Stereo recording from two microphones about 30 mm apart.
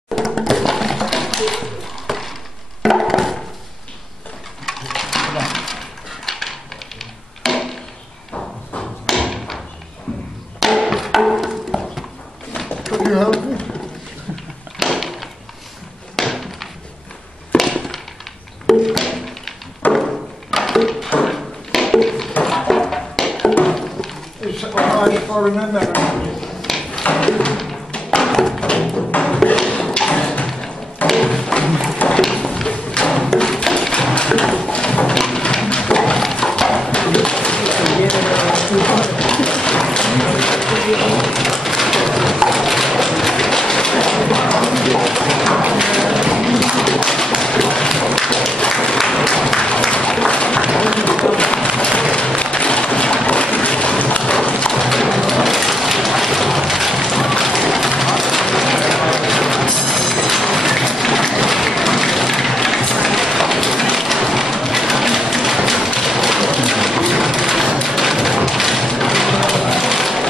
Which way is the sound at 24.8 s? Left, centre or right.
Centre.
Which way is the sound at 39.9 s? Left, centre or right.
Left.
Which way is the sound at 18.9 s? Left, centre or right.
Centre.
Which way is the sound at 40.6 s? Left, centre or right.
Centre.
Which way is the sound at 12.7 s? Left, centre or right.
Centre.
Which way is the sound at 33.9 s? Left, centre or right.
Left.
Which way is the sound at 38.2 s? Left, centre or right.
Left.